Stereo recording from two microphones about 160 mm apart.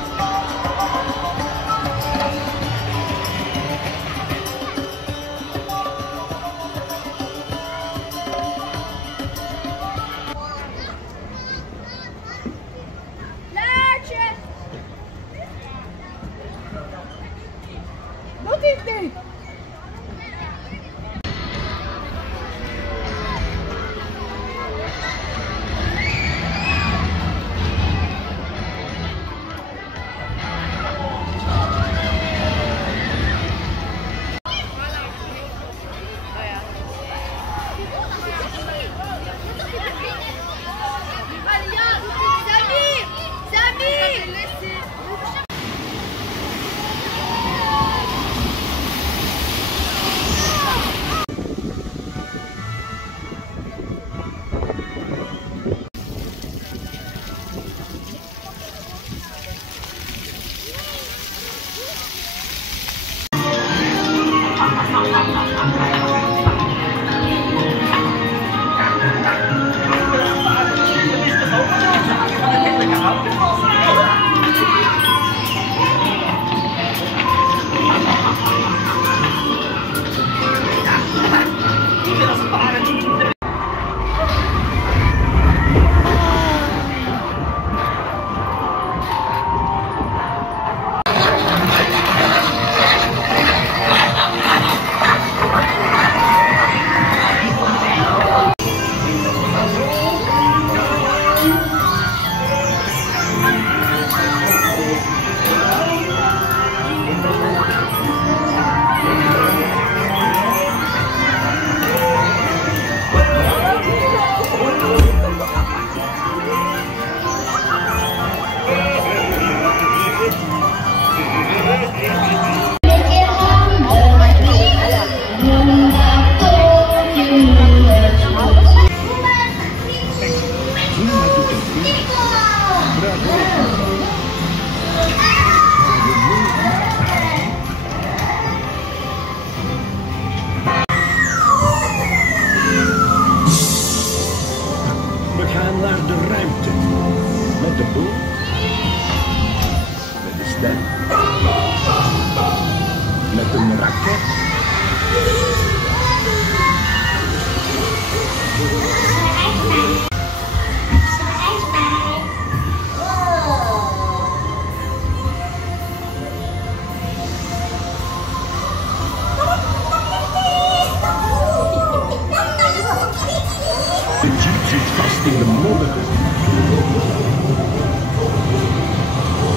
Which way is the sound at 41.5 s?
55° left (ahead or behind).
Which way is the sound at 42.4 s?
60° left (ahead or behind).